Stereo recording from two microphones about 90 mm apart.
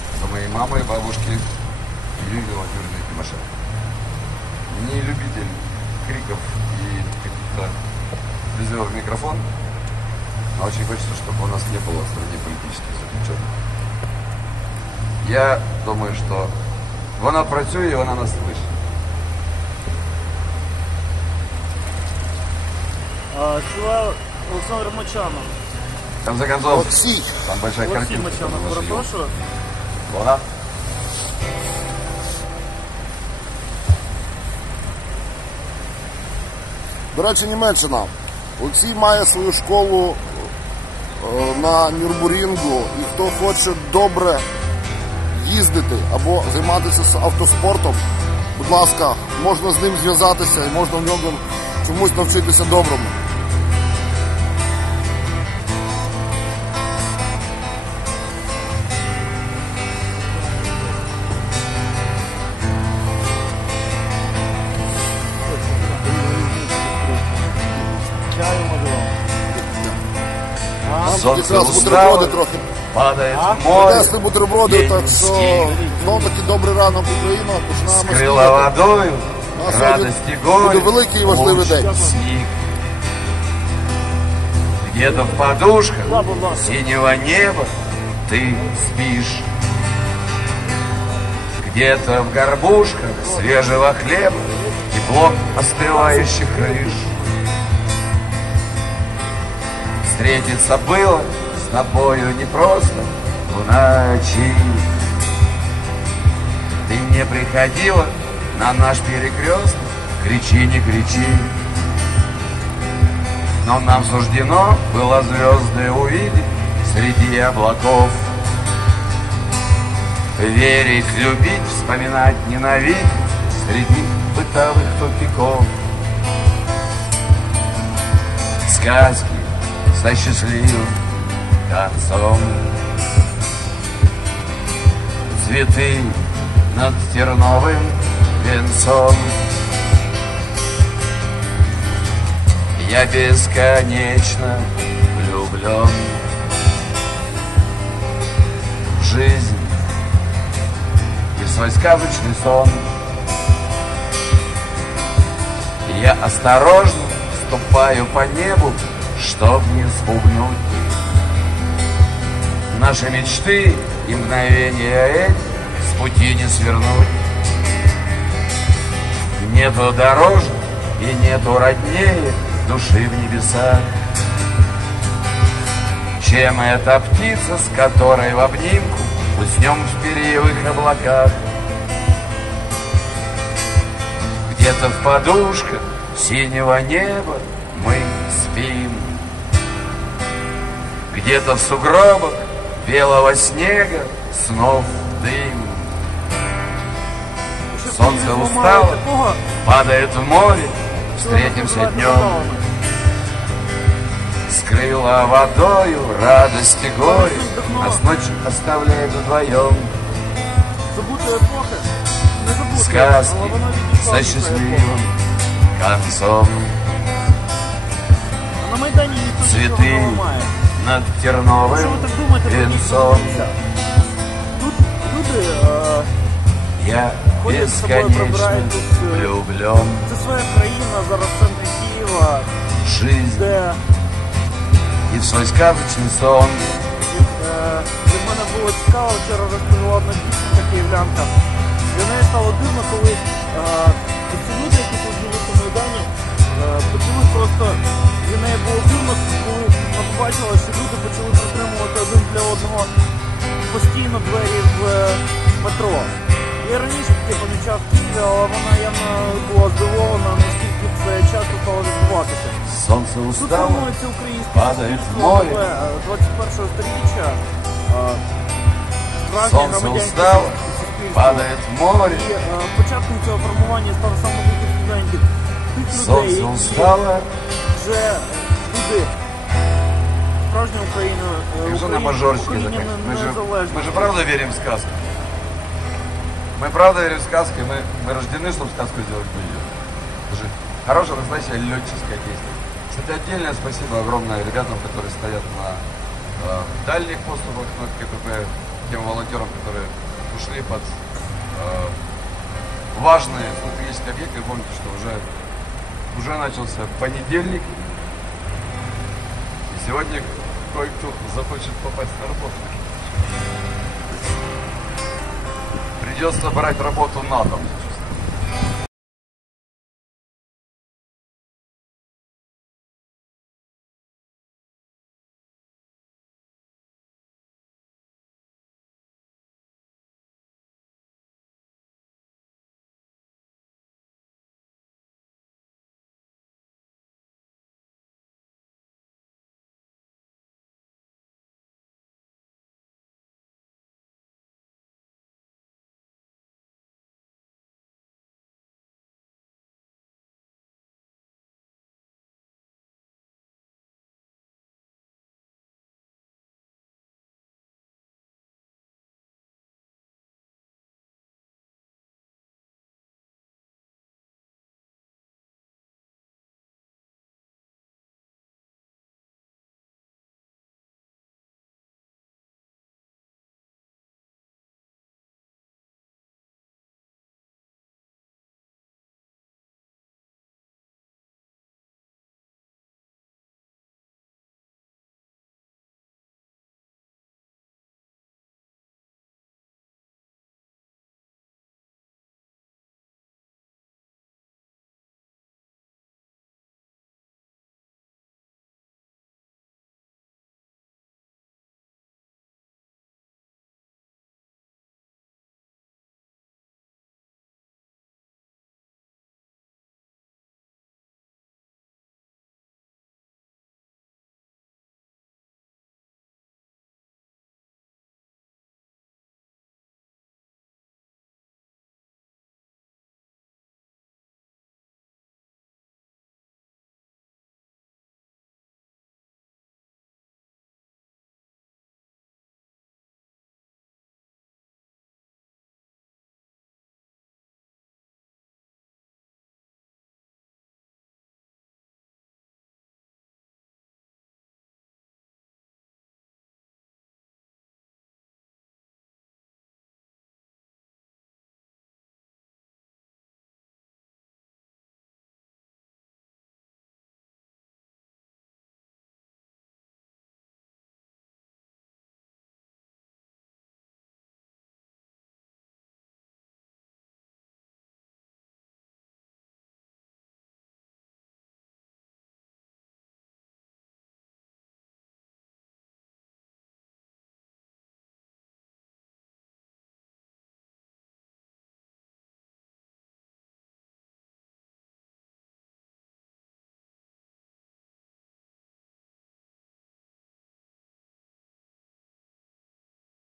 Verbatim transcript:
За моей мамой, бабушки Юлии Владимировны Тимошенко. Не любитель криков и каких-то вызовов в микрофон, но очень хочется, чтобы у нас не было в стране политических заключенных. Я думаю, що вона працює і вона нас слышить. Сюда Олександр Мочанов. В конце концов, Олексій. Там большая Олексій картинка. Мочанов, перепрошую. Вона? До речі, Німеччина. Олексій має свою школу на Нюрнберзі, і хто хоче добре їздити або займатися автоспортом, будь ласка, можна з ним зв'язатися і можна в ньому чомусь навчитися доброму. Солнце устало, падает море, бутерброди, так що знову таки добрий ранок, Україна, починаємо скрила водою, радости горя, буде великий і важливий день. Снег. Где-то в подушках синего неба ты спишь. Где-то в горбушках свежего хлеба тепло остывающих крыш. Встретиться было с тобою непросто в ночи. Ты не приходила на наш перекресток, кричи, не кричи. Но нам суждено было звезды увидеть среди облаков. Верить, любить, вспоминать, ненавидеть среди бытовых тупиков. Сказки со счастливым концом, цветы над терновым венцом. Я бесконечно влюблен в жизнь и в свой сказочный сон. Я осторожно ступаю по небу, чтоб не спугнуть наши мечты и мгновения эти с пути не свернуть. Нету дороже и нету роднее души в небесах, чем эта птица, с которой в обнимку уснем в перьевых облаках. Где-то в подушках синего неба мы спим, где-то в сугробах белого снега снов дым. Солнце устало, падает в море, встретимся днем. Скрыла водою радость и горе, нас ночь оставляет вдвоем. Сказки со счастливым концом, цветы над терновым венцом. Я бесконечно влюблен в жизнь и в свой сказочный сон. Для мене було цікаво, вчора розповіла одна дівчинка київлянка. Для неї стало дивно, коли ці люди, які тут живуть у Майдані, почали просто, для неї було дивно, коли вона побачила, що люди почали притримувати один для одного постійно двері в метро. Я раніше таке помічав в Києві, але вона явно була здивована, наскільки це часто стало відбуватися. Тут формується українське суспільство двадцять першого сторіччя, справжнє громадянське суспільство. І початком цього формування став саме вихід студентів. Тих людей, які вже люди справжньою Україною, Україною незалежною. Ми ж правда віримо в сказку? Мы правда верим в сказки, мы, мы рождены, чтобы сказку сделать видео. Это же хорошая, настоящая летческая песня. Кстати, отдельное спасибо огромное ребятам, которые стоят на э, дальних поступах на КПП, тем волонтерам, которые ушли под э, важные стратегические объекты. Помните, что уже, уже начался понедельник, и сегодня кое-кто захочет попасть на работу. Придется брать работу на дом.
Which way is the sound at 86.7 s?
Centre (ahead or behind).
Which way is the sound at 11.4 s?
Centre (ahead or behind).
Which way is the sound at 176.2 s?
Centre (ahead or behind).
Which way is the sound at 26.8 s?
45° left (ahead or behind).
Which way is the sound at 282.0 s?
Centre (ahead or behind).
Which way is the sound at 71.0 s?
Centre (ahead or behind).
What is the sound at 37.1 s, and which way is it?
Speech, 40° left (ahead or behind).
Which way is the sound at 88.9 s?
Centre (ahead or behind).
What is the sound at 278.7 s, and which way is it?
Music, centre (ahead or behind).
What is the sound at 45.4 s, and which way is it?
Speech, 35° left (ahead or behind).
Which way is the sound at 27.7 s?
Centre (ahead or behind).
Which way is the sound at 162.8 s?
Centre (ahead or behind).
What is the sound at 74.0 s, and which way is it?
Speech, 30° left (ahead or behind).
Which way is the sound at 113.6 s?
Centre (ahead or behind).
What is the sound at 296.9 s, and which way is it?
Speech, centre (ahead or behind).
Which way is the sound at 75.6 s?
40° left (ahead or behind).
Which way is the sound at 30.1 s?
Centre (ahead or behind).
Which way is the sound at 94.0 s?
Centre (ahead or behind).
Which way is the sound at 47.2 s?
35° left (ahead or behind).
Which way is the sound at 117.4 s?
Centre (ahead or behind).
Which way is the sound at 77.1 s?
Centre (ahead or behind).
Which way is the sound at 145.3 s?
Centre (ahead or behind).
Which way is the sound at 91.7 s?
Centre (ahead or behind).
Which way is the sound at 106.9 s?
Centre (ahead or behind).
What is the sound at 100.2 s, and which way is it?
Speech, centre (ahead or behind).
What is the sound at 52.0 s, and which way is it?
Speech, 35° left (ahead or behind).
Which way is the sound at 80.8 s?
40° left (ahead or behind).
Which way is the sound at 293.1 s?
5° right (ahead or behind).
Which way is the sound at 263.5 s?
Centre (ahead or behind).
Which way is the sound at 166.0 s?
Centre (ahead or behind).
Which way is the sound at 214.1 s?
Centre (ahead or behind).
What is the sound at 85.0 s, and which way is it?
Speech, centre (ahead or behind).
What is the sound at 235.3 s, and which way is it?
Speech, centre (ahead or behind).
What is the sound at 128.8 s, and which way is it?
Speech, centre (ahead or behind).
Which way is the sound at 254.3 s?
Centre (ahead or behind).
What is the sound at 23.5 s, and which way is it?
Speech, centre (ahead or behind).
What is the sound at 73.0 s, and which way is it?
Speech, centre (ahead or behind).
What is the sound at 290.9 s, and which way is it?
Speech, centre (ahead or behind).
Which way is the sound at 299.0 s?
Centre (ahead or behind).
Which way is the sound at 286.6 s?
Centre (ahead or behind).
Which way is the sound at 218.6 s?
Centre (ahead or behind).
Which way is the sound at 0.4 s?
5° right (ahead or behind).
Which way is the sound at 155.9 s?
Centre (ahead or behind).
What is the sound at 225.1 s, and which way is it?
Music, centre (ahead or behind).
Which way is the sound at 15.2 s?
Centre (ahead or behind).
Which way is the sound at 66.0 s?
Centre (ahead or behind).